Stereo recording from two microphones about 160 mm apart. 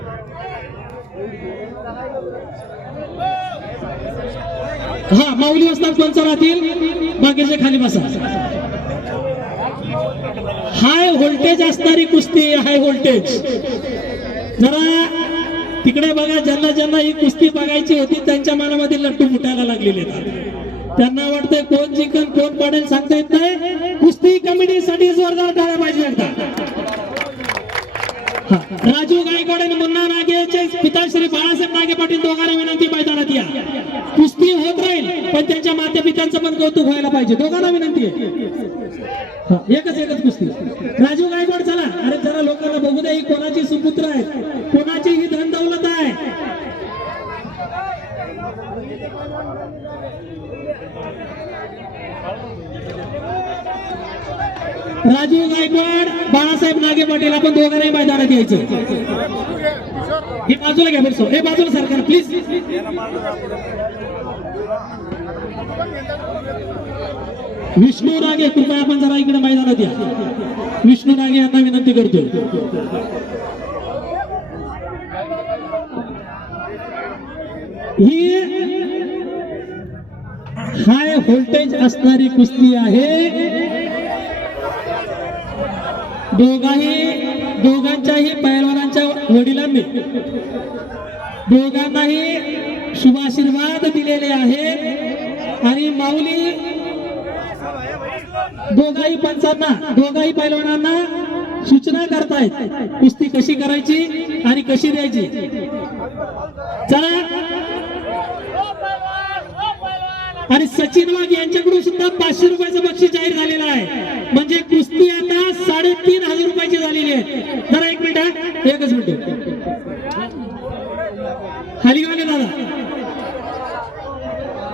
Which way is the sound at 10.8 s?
65° left (ahead or behind).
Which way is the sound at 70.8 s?
65° left (ahead or behind).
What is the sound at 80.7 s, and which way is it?
A man's voice, 65° left (ahead or behind).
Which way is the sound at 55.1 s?
55° left (ahead or behind).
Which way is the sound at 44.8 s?
70° left (ahead or behind).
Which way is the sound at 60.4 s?
80° left.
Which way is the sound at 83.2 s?
70° left (ahead or behind).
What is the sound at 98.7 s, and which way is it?
Speech, 80° left.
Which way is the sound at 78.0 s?
55° left (ahead or behind).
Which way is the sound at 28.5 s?
60° left (ahead or behind).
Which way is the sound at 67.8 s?
65° left (ahead or behind).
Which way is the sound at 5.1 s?
70° left (ahead or behind).